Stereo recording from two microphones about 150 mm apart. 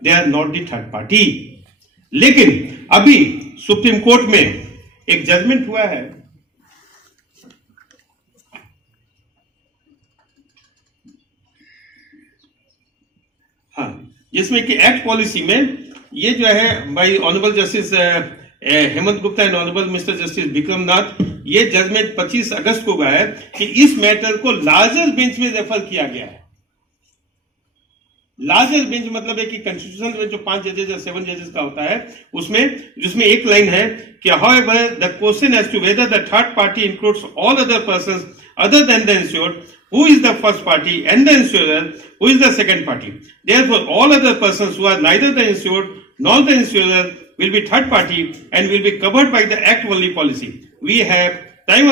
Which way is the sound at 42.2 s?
15° right (ahead or behind).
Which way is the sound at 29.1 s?
15° right (ahead or behind).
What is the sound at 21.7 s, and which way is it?
A man's voice, 15° right (ahead or behind).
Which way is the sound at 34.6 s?
15° right (ahead or behind).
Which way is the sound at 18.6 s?
15° right (ahead or behind).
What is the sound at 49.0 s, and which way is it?
A man's voice, 15° right (ahead or behind).